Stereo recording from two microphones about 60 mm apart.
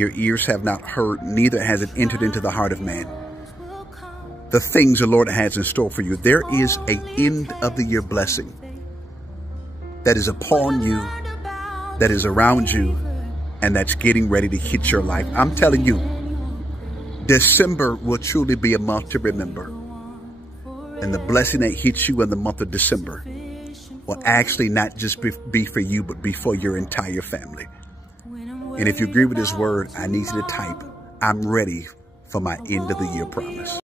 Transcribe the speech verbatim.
Your ears have not heard, neither has it entered into the heart of man. The things the Lord has in store for you. There is an end of the year blessing that is upon you, that is around you, and that's getting ready to hit your life. I'm telling you, December will truly be a month to remember. And the blessing that hits you in the month of December will actually not just be, be for you, but be for your entire family. And if you agree with this word, I need you to type, I'm ready for my end of the year promise.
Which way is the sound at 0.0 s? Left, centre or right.
Left.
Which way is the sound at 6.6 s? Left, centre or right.
Left.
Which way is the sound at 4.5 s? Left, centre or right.
Left.